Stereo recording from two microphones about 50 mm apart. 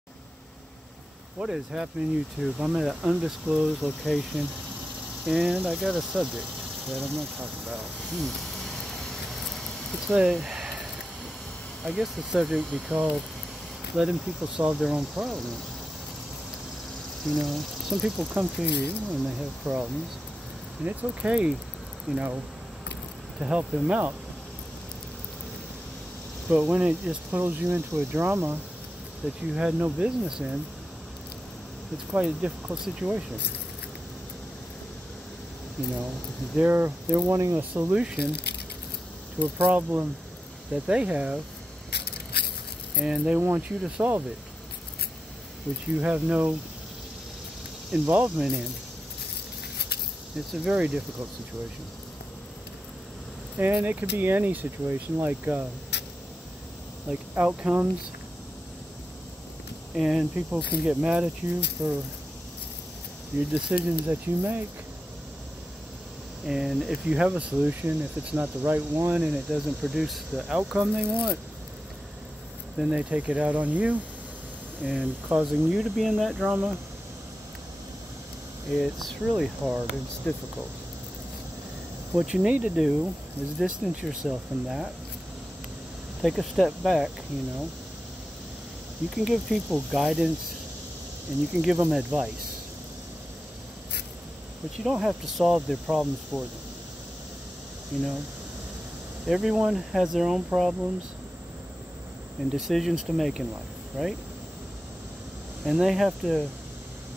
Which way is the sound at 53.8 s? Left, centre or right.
Right.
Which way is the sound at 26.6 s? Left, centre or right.
Right.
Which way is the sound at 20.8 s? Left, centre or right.
Right.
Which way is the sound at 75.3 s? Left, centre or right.
Centre.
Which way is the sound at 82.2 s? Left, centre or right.
Centre.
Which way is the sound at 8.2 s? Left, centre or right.
Centre.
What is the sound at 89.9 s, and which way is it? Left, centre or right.
Speech, centre.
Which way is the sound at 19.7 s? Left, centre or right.
Centre.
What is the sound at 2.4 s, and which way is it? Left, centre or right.
Speech, centre.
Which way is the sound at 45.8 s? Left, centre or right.
Right.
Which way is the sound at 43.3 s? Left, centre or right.
Right.